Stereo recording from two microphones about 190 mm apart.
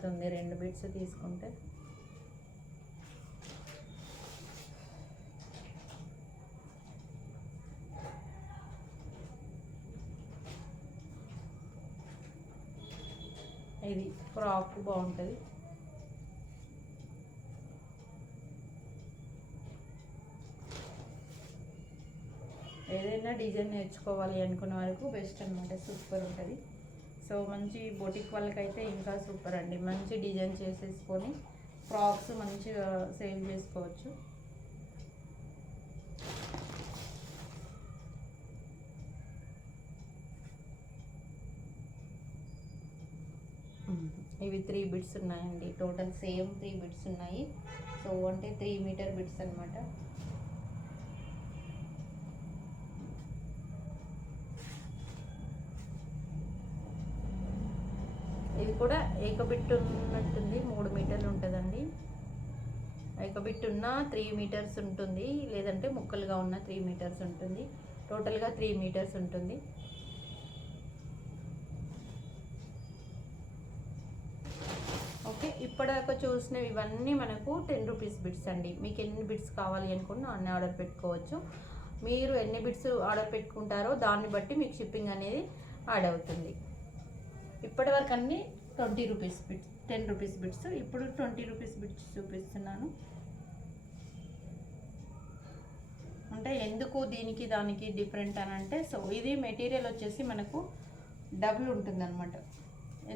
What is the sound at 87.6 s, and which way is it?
A woman's voice, 15° left (ahead or behind).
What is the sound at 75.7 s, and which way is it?
A woman's voice, 10° left (ahead or behind).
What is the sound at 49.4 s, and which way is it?
A woman's voice, 5° left (ahead or behind).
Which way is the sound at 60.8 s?
10° left (ahead or behind).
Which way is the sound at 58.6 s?
10° left (ahead or behind).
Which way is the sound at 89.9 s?
5° left (ahead or behind).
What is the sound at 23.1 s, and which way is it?
A woman's voice, 10° left (ahead or behind).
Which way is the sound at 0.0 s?
10° left (ahead or behind).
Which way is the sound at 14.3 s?
10° left (ahead or behind).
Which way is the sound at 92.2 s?
10° left (ahead or behind).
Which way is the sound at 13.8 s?
10° left (ahead or behind).